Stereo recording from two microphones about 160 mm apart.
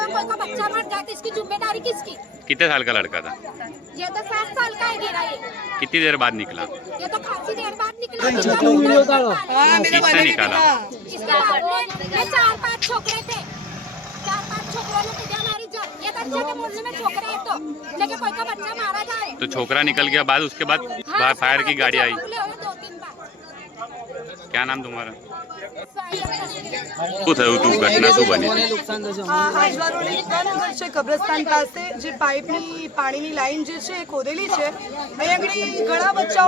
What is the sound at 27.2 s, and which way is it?
A woman's voice, centre (ahead or behind).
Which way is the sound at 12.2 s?
10° right (ahead or behind).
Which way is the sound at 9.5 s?
70° right (ahead or behind).